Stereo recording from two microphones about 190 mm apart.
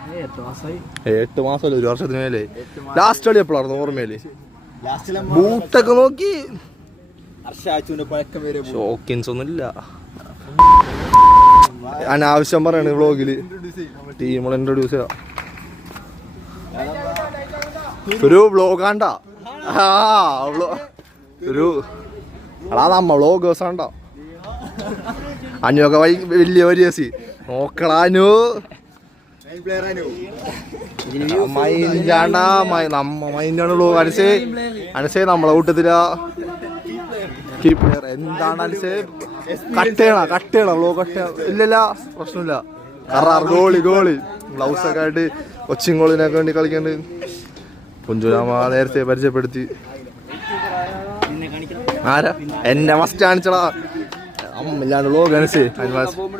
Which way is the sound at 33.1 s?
20° right (ahead or behind).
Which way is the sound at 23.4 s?
5° right (ahead or behind).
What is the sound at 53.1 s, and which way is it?
A man's voice, centre (ahead or behind).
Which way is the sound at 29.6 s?
60° right (ahead or behind).